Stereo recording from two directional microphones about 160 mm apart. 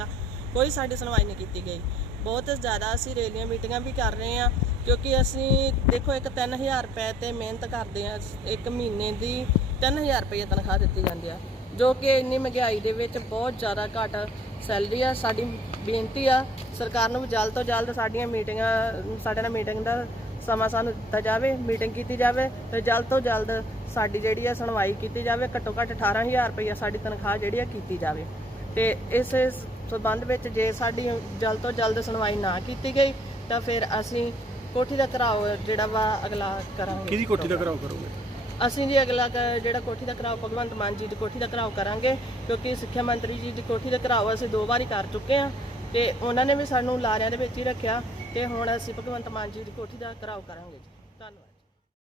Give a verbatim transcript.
ਕੋਈ ਸਾਡੀ ਸੁਣਵਾਈ ਨਹੀਂ ਕੀਤੀ ਗਈ। ਬਹੁਤ ਜ਼ਿਆਦਾ ਅਸੀਂ ਰੈਲੀਆਂ ਮੀਟਿੰਗਾਂ ਵੀ ਕਰ ਰਹੇ ਹਾਂ, ਕਿਉਂਕਿ ਅਸੀਂ ਦੇਖੋ ਇੱਕ ਤਿੰਨ ਹਜ਼ਾਰ ਰੁਪਏ ਤੇ ਮਿਹਨਤ ਕਰਦੇ ਹਾਂ, ਇੱਕ ਮਹੀਨੇ ਦੀ ਤਿੰਨ ਹਜ਼ਾਰ ਰੁਪਏ ਤਨਖਾਹ ਦਿੱਤੀ ਜਾਂਦੀ ਆ, ਜੋ ਕਿ ਇੰਨੀ ਮਹਿੰਗਾਈ ਦੇ ਵਿੱਚ ਬਹੁਤ ਜ਼ਿਆਦਾ ਘੱਟ ਸੈਲਰੀ ਆ। ਸਾਡੀ ਬੇਨਤੀ ਆ ਸਰਕਾਰ ਨੂੰ ਜਲਦ ਤੋਂ ਜਲਦ ਸਾਡੀਆਂ ਮੀਟਿੰਗਾਂ ਸਾਡੇ ਨਾਲ ਮੀਟਿੰਗ ਦਾ ਸਮਾਂ ਸਾਨੂੰ ਦਿੱਤਾ ਜਾਵੇ, ਮੀਟਿੰਗ ਕੀਤੀ ਜਾਵੇ ਤੇ ਜਲਦ ਤੋਂ ਜਲਦ ਸਾਡੀ ਜਿਹੜੀ ਆ ਸੁਣਵਾਈ ਕੀਤੀ ਜਾਵੇ। ਘੱਟੋ ਘੱਟ ਅਠਾਰਾਂ ਹਜ਼ਾਰ ਰੁਪਈਆ ਸਾਡੀ ਤਨਖਾਹ ਜਿਹੜੀ ਆ ਕੀਤੀ ਜਾਵੇ ਤੇ ਇਸ ਸੰਬੰਧ ਵਿੱਚ ਜੇ ਸਾਡੀ ਜਲਦ ਤੋਂ ਜਲਦ ਸੁਣਵਾਈ ਨਾ ਕੀਤੀ ਗਈ ਤਾਂ ਫਿਰ ਅਸੀਂ ਕੋਠੀ ਦਾ ਘਿਰਾਓ ਜਿਹੜਾ ਵਾ ਅਗਲਾ ਕਰਾਂਗੇ। ਕਿਹਦੀ ਕੋਠੀ ਦਾ ਘਿਰਾਓ ਕਰੋਗੇ? ਅਸੀਂ ਜੀ ਅਗਲਾ ਜਿਹੜਾ ਕੋਠੀ ਦਾ ਘਿਰਾਓ ਭਗਵੰਤ ਮਾਨ ਜੀ ਦੀ ਕੋਠੀ ਦਾ ਘਿਰਾਓ ਕਰਾਂਗੇ, ਕਿਉਂਕਿ ਸਿੱਖਿਆ ਮੰਤਰੀ ਜੀ ਦੀ ਕੋਠੀ ਦਾ ਘਿਰਾਓ ਅਸੀਂ ਦੋ ਵਾਰੀ ਕਰ ਚੁੱਕੇ ਹਾਂ ਤੇ ਉਹਨਾਂ ਨੇ ਵੀ ਸਾਨੂੰ ਲਾਰਿਆਂ ਦੇ ਵਿੱਚ ਹੀ ਰੱਖਿਆ ਤੇ ਹੁਣ ਅਸੀਂ ਭਗਵੰਤ ਮਾਨ ਜੀ ਦੀ ਕੋਠੀ ਦਾ ਘਿਰਾਓ ਕਰਾਂਗੇ ਜੀ। ਧੰਨਵਾਦ।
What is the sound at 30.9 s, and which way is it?
Speech, 30° left (ahead or behind).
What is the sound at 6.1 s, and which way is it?
Speech, 10° left (ahead or behind).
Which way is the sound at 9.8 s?
5° left (ahead or behind).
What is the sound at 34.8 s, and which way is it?
Speech, 40° left (ahead or behind).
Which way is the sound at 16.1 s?
35° left (ahead or behind).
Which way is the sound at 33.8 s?
20° left (ahead or behind).